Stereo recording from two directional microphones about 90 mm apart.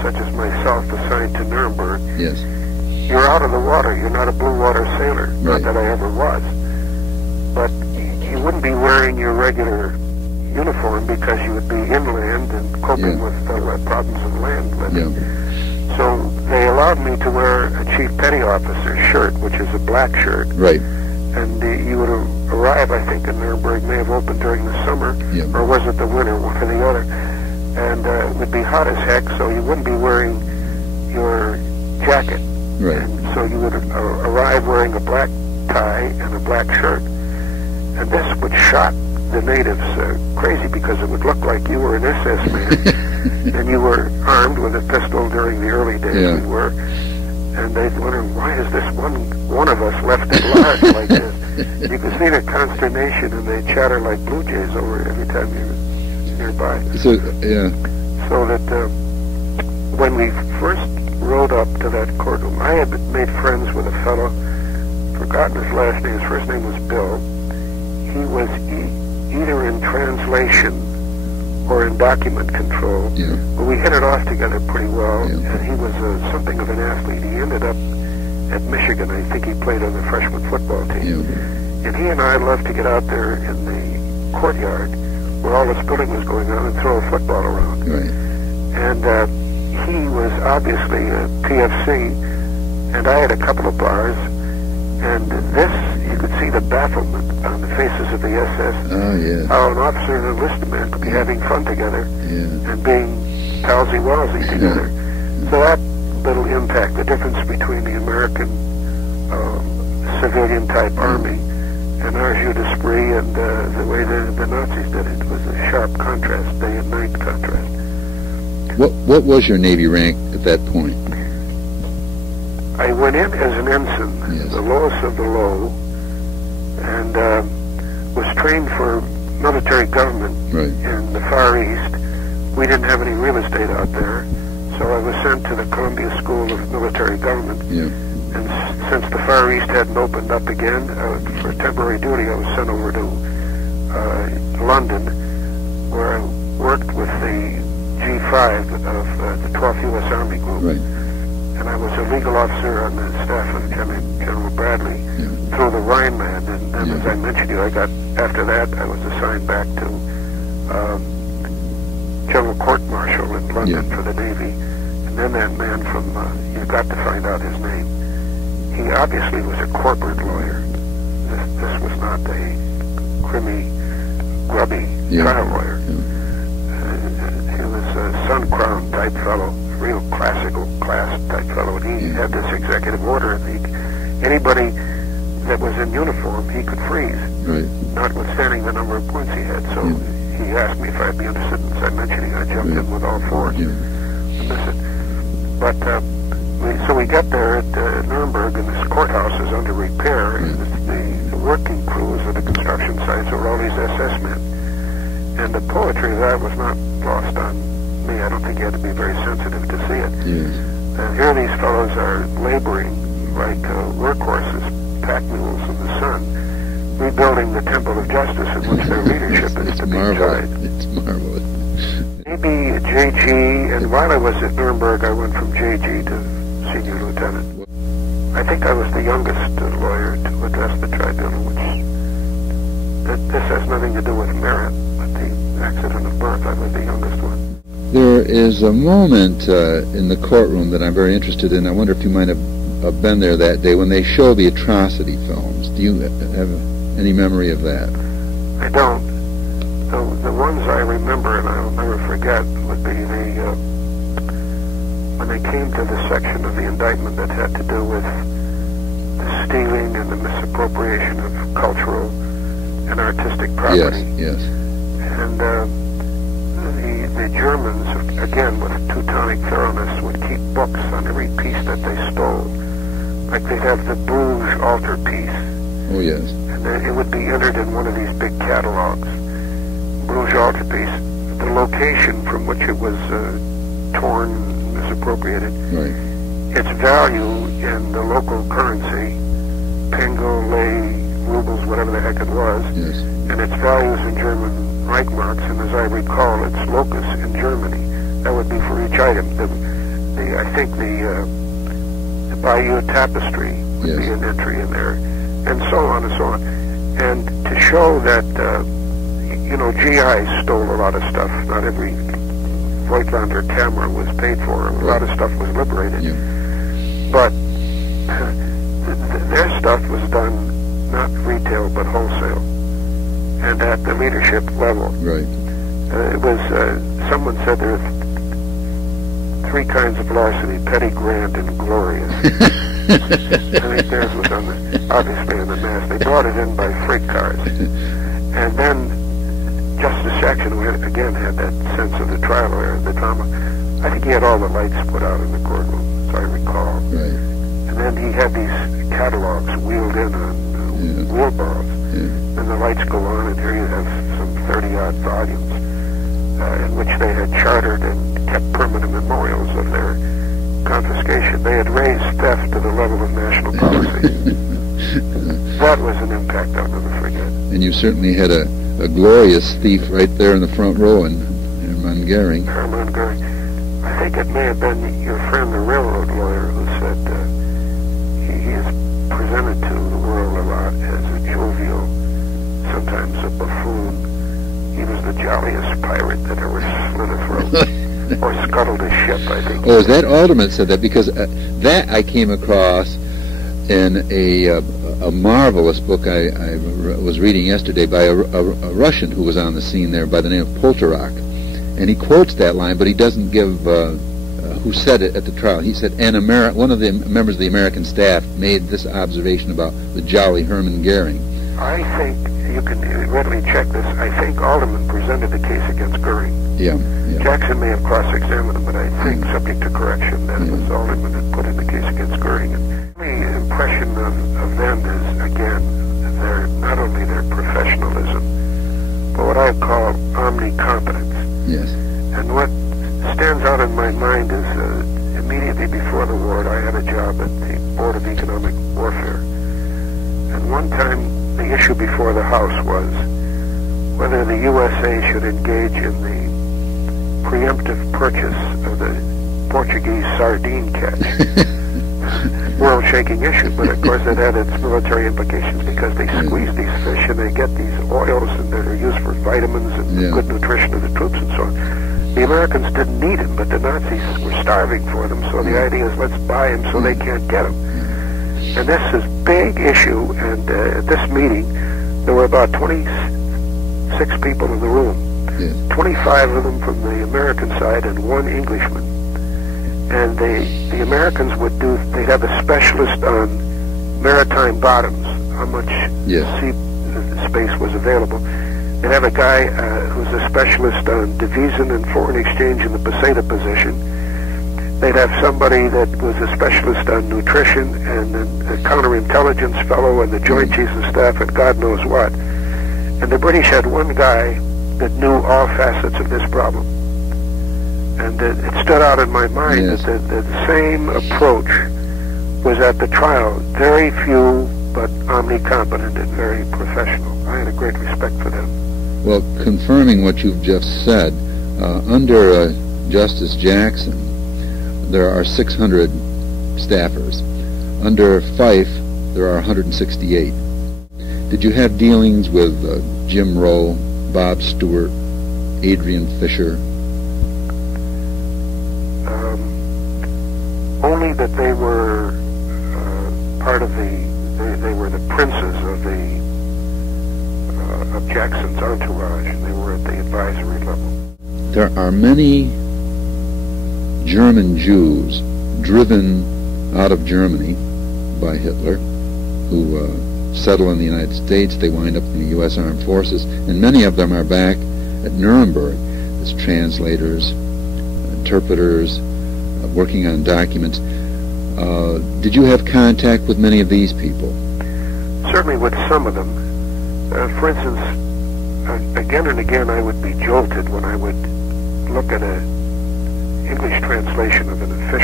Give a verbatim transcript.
such as myself, assigned to Nuremberg, yes, you're out of the water. You're not a blue water sailor. Right. Not that I ever was. But you wouldn't be wearing your regular uniform because you would be inland and coping yeah. with the problems of land living. Yeah. So they allowed me to wear a chief petty officer shirt, which is a black shirt. Right. And uh, you would arrive, I think, in Nuremberg, may have opened during the summer, yeah. or was it the winter, one or the other. And uh, it would be hot as heck, so you wouldn't be wearing your jacket. Right. And so you would uh, arrive wearing a black tie and a black shirt. And this would shock the natives uh, crazy, because it would look like you were an S S man. And you were armed with a pistol during the early days, yeah. we were. And they'd wonder, why is this one one of us left at large like this? You could see the consternation, and they chatter like blue jays over every time you're nearby. So, yeah. So that uh, when we first rode up to that courtroom, I had made friends with a fellow, forgotten his last name, his first name was Bill. He was e either in translation or in document control, yeah. but we hit it off together pretty well, yeah. and he was uh, something of an athlete. He ended up at Michigan. I think he played on the freshman football team. Yeah. And he and I loved to get out there in the courtyard where all this building was going on and throw a football around. Right. And uh, he was obviously a P F C, and I had a couple of bars, and this, you could see the bafflement on the faces of the S S. Oh, yeah. How an officer and an enlisted man could be having fun together yeah. and being palsy-walsy together. Yeah. So that little impact, the difference between the American um, civilian-type yeah. army and our jeu d'esprit and uh, the way the, the Nazis did it, was a sharp contrast, day and night contrast. What, what was your Navy rank at that point? I went in as an ensign, yes. the lowest of the low, and uh, was trained for military government right. in the Far East. We didn't have any real estate out there, so I was sent to the Columbia School of Military Government. Yeah. And s since the Far East hadn't opened up again, uh, for temporary duty, I was sent over to uh, London, where I worked with the G five of uh, the twelfth U S Army Group. Right. And I was a legal officer on the staff of General, General Bradley yeah. through the Rhineland. And then, yeah. as I mentioned to you, I got, after that, I was assigned back to um, general court-marshal in London yeah. for the Navy, and then that man from, uh, you've got to find out his name. He obviously was a corporate lawyer. This, this was not a crummy, grubby yeah. trial lawyer. Yeah. Uh, he was a sun-crowned type fellow, real classical class type fellow, and he yeah. had this executive order, and he, anybody that was in uniform, he could freeze, right. notwithstanding the number of points he had. So yeah. he asked me if I'd be interested in side mentioning. I jumped right. in with all fours. Yeah. But uh, we, so we got there at uh, Nuremberg, and this courthouse is under repair, right. and the, the working crews of the construction sites were all these S S men. And the poetry of that was not lost on me. I don't think you had to be very sensitive to see it. Yes. And here these fellows are laboring like uh, workhorses, pack mules in the sun, rebuilding the Temple of Justice in which their leadership it's, is it's to be tried. It's marvelous. Maybe J G, and while I was at Nuremberg, I went from J G to senior lieutenant. I think I was the youngest lawyer to address the tribunal, which that, this has nothing to do with merit, but the accident of birth. I was the youngest one. There is a moment uh, in the courtroom that I'm very interested in. I wonder if you might have I've been there that day when they show the atrocity films. Do you have any memory of that? I don't. The, the ones I remember, and I'll never forget, would be the uh, when they came to the section of the indictment that had to do with the stealing and the misappropriation of cultural and artistic property. Yes, yes. And uh, the, the Germans, again with Teutonic thoroughness, would keep books on every piece that they stole. Like they'd have the Bruges altar piece. Oh, yes. And then it would be entered in one of these big catalogs. Bruges altar piece, the location from which it was uh, torn, misappropriated, right. its value in the local currency, Pengel, lei, rubles, whatever the heck it was, yes. and its values in German Reichsmarks, and as I recall, its locus in Germany. That would be for each item. The, the I think the... Uh, Bayeux Tapestry would yes. be an entry in there, and so on and so on. And to show that, uh, you know, G I stole a lot of stuff. Not every Voigtlander camera was paid for. A lot of stuff was liberated. Yeah. But their stuff was done not retail but wholesale, and at the leadership level. Right. Uh, it was, uh, someone said there were three kinds of larceny: petty, grand, and glorious. I think theirs was on the, obviously on the mass. They brought it in by freight cars. And then Justice Jackson, who had, again had that sense of the trial lawyer and the drama, I think he had all the lights put out in the courtroom, as I recall. Right. And then he had these catalogs wheeled in on uh, yeah. wheelbarrows. Yeah. And the lights go on, and here you have some thirty-odd volumes uh, in which they had chartered and kept permanent memorials of their confiscation. They had raised theft to the level of national policy. That was an impact I'll never forget. And you certainly had a, a glorious thief right there in the front row in Hermann Goering. Hermann Goering. I think it may have been your friend, the railroad lawyer, who said uh, he, he is presented to the world a lot as a jovial, sometimes a buffoon. He was the jolliest pirate that ever slit a throat. Or scuttled a ship, I think. Oh, that Alderman said that, because uh, that I came across in a uh, a marvelous book I, I was reading yesterday by a, a, a Russian who was on the scene there by the name of Poltorak, and he quotes that line, but he doesn't give uh, uh, who said it at the trial. He said, "And Ameri- one of the members of the American staff made this observation about the jolly Hermann Goering." I think you can readily check this. I think Alderman presented the case against Goering. Yeah, yeah. Jackson may have cross-examined him, but I think, yeah. subject to correction, that yeah. it was Alderman that put in the case against Goering. And the impression of, of them is, again, their not only their professionalism, but what I call omnicompetence. Yes. And what stands out in my mind is uh, immediately before the war, I had a job at the Board of Economic Warfare. And one time, the issue before the House was whether the U S A should engage in the preemptive purchase of the Portuguese sardine catch. World-shaking issue, but of course it had its military implications because they squeeze these fish and they get these oils and that are used for vitamins and yeah. good nutrition of the troops and so on. The Americans didn't need them, but the Nazis were starving for them, so the idea is let's buy them so they can't get them. And this is a big issue, and uh, at this meeting there were about twenty-six people in the room. Yes. twenty-five of them from the American side and one Englishman. And they, the Americans would do, they'd have a specialist on maritime bottoms, how much yes. sea space was available. They'd have a guy uh, who's a specialist on devisen and foreign exchange in the peseta position. They'd have somebody that was a specialist on nutrition and a counterintelligence fellow and the Joint Chiefs of Staff and God knows what. And the British had one guy that knew all facets of this problem. And it, it stood out in my mind yes. that the, the same approach was at the trial. Very few, but omnicompetent and very professional. I had a great respect for them. Well, confirming what you've just said, uh, under uh, Justice Jackson, there are six hundred staffers. Under Fife, there are one hundred sixty-eight. Did you have dealings with uh, Jim Rowe, Bob Stewart, Adrian Fisher? Um, only that they were uh, part of the, they, they were the princes of the, uh, of Jackson's entourage, and they were at the advisory level. There are many German Jews driven out of Germany by Hitler who uh, settle in the United States. They wind up in the U S Armed Forces, and many of them are back at Nuremberg as translators, interpreters, uh, working on documents. Uh, did you have contact with many of these people? Certainly with some of them. Uh, for instance, uh, again and again I would be jolted when I would look at a English translation of an official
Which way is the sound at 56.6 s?
40° right (ahead or behind).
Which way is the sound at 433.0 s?
35° right (ahead or behind).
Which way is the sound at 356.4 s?
40° right (ahead or behind).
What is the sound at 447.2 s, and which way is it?
Speech, 35° right (ahead or behind).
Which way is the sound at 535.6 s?
40° right (ahead or behind).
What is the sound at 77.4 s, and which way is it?
Speech, 40° right (ahead or behind).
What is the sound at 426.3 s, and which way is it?
Radio, 40° right (ahead or behind).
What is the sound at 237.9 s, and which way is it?
A man's voice, 45° right (ahead or behind).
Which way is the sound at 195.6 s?
40° right (ahead or behind).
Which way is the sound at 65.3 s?
40° right (ahead or behind).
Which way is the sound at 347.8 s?
40° right (ahead or behind).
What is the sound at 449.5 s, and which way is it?
Speech, 35° right (ahead or behind).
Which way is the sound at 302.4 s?
40° right (ahead or behind).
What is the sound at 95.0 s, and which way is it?
Speech, 40° right (ahead or behind).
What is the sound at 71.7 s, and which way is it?
Speech, 35° right (ahead or behind).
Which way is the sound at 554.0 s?
35° right (ahead or behind).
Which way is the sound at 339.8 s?
35° right (ahead or behind).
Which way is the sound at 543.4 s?
35° right (ahead or behind).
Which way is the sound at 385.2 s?
35° right (ahead or behind).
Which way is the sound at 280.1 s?
40° right (ahead or behind).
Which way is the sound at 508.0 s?
30° right (ahead or behind).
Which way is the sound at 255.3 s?
40° right (ahead or behind).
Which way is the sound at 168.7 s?
40° right (ahead or behind).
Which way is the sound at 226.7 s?
35° right (ahead or behind).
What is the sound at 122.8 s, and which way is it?
Speech, 40° right (ahead or behind).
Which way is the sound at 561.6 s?
35° right (ahead or behind).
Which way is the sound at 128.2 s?
40° right (ahead or behind).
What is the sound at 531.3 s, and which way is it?
Speech, 40° right (ahead or behind).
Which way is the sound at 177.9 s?
40° right (ahead or behind).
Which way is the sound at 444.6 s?
35° right (ahead or behind).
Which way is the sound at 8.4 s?
30° right (ahead or behind).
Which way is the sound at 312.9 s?
40° right (ahead or behind).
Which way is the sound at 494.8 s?
35° right (ahead or behind).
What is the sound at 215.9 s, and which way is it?
Speech, 40° right (ahead or behind).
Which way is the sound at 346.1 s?
45° right (ahead or behind).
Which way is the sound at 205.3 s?
40° right (ahead or behind).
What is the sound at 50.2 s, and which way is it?
Speech, 50° right (ahead or behind).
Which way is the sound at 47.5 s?
40° right (ahead or behind).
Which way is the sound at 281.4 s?
40° right (ahead or behind).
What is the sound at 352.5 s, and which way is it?
Speech, 40° right (ahead or behind).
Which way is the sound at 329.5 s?
35° right (ahead or behind).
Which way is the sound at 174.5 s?
40° right (ahead or behind).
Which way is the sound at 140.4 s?
40° right (ahead or behind).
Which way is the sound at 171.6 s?
40° right (ahead or behind).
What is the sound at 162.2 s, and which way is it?
Speech, 40° right (ahead or behind).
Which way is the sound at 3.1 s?
40° right (ahead or behind).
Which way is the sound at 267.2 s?
40° right (ahead or behind).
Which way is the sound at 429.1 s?
35° right (ahead or behind).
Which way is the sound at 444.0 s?
35° right (ahead or behind).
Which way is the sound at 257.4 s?
40° right (ahead or behind).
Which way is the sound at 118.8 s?
45° right (ahead or behind).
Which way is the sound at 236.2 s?
40° right (ahead or behind).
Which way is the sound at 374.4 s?
35° right (ahead or behind).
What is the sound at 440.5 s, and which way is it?
Speech, 35° right (ahead or behind).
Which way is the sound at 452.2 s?
35° right (ahead or behind).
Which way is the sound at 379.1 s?
35° right (ahead or behind).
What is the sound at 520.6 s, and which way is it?
Speech, 60° right (ahead or behind).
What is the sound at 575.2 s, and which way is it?
Speech, 35° right (ahead or behind).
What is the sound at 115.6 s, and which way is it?
Speech, 40° right (ahead or behind).